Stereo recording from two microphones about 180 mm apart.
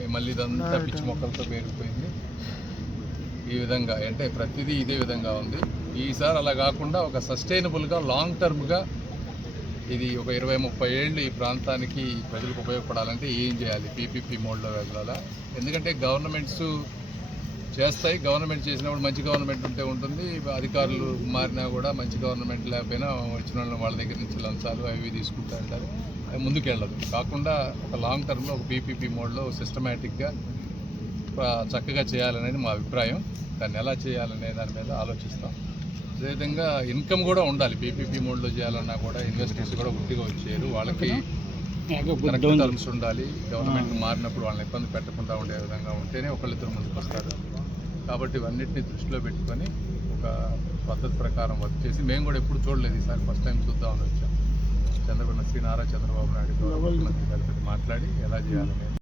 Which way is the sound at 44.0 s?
5° right (ahead or behind).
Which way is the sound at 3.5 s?
Centre (ahead or behind).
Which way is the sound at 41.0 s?
5° right (ahead or behind).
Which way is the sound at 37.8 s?
40° right (ahead or behind).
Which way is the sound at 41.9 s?
35° right (ahead or behind).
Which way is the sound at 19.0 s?
5° right (ahead or behind).